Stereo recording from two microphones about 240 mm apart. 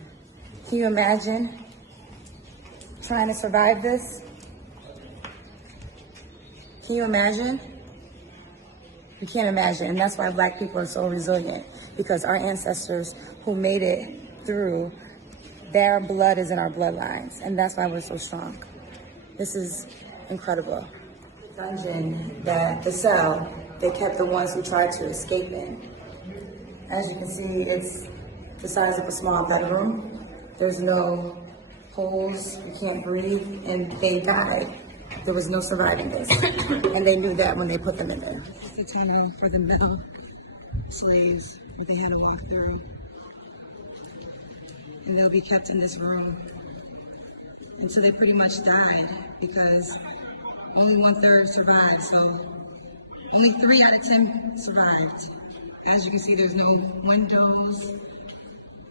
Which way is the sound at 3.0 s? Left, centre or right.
Centre.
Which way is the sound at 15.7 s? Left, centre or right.
Centre.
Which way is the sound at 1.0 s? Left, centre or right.
Centre.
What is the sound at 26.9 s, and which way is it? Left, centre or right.
Speech, centre.